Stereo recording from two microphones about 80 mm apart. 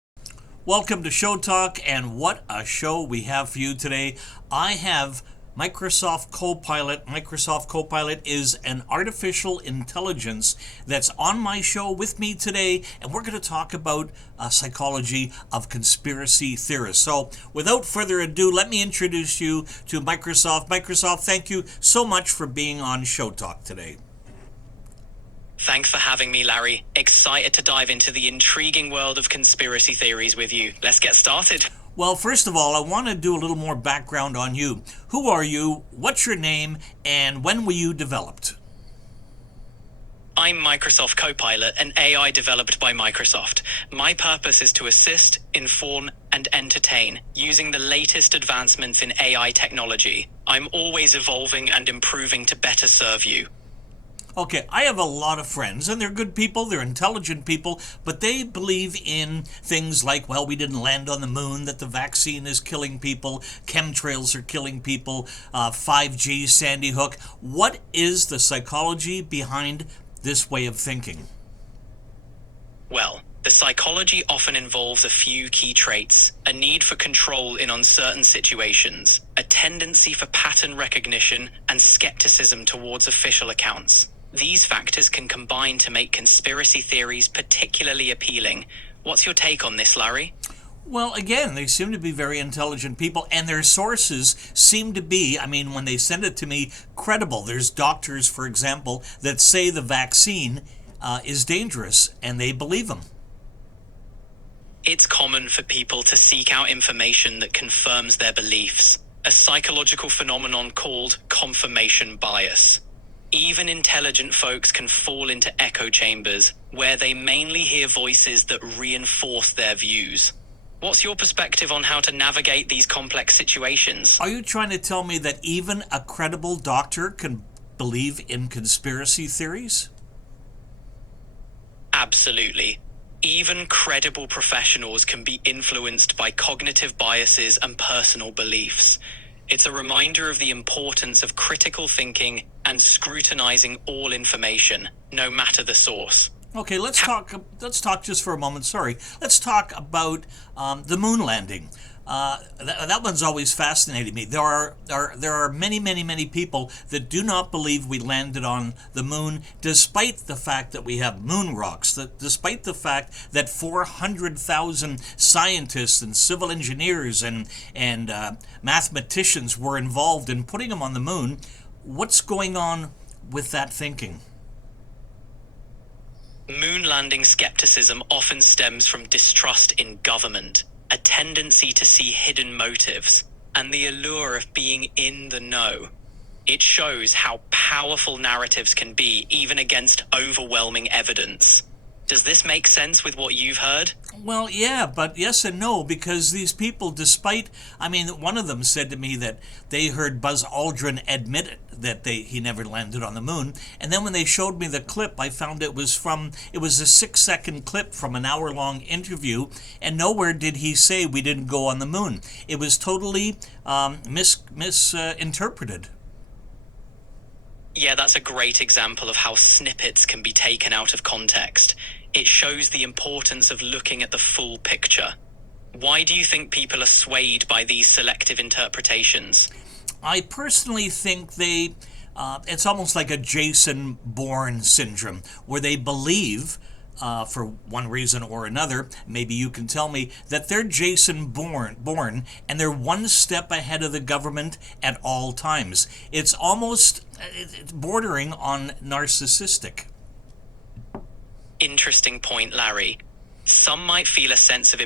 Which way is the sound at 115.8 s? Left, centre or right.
Centre.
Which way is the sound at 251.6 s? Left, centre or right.
Centre.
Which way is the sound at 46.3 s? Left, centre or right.
Centre.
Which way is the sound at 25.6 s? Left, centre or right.
Centre.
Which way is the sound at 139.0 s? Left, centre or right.
Centre.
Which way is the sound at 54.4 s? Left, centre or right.
Centre.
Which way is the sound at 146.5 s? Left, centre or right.
Centre.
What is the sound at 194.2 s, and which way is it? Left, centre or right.
Speech, centre.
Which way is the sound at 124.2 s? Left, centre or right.
Centre.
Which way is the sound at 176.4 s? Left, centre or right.
Centre.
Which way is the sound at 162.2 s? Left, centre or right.
Centre.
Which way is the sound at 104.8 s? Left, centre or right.
Centre.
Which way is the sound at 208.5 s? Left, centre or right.
Centre.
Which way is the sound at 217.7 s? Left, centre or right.
Centre.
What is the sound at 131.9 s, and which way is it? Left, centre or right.
Speech, centre.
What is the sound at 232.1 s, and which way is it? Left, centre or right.
Speech, centre.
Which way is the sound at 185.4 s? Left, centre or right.
Centre.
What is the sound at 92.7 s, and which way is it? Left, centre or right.
Speech, centre.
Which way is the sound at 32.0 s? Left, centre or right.
Centre.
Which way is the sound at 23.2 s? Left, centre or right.
Centre.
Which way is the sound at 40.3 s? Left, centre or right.
Centre.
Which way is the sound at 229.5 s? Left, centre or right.
Centre.